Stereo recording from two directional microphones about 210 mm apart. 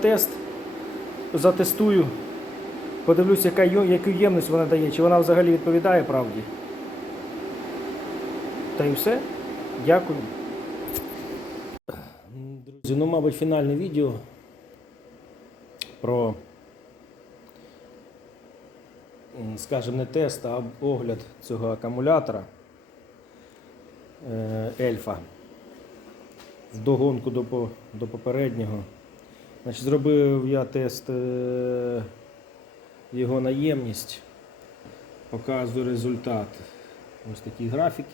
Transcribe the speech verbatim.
тест, затестую, подивлюсь, яка, яку ємність вона дає, чи вона взагалі відповідає правді. Та й все. Дякую. Друзі, ну, мабуть, фінальне відео про, скажімо, не тест, а огляд цього акумулятора Ельфа. Вдогонку до, до попереднього. Значить, зробив я тест е, його на ємність. Показую результат. Ось такі графіки.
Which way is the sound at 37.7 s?
15° left (ahead or behind).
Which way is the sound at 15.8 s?
20° left (ahead or behind).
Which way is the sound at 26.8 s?
20° left (ahead or behind).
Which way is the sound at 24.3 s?
20° left (ahead or behind).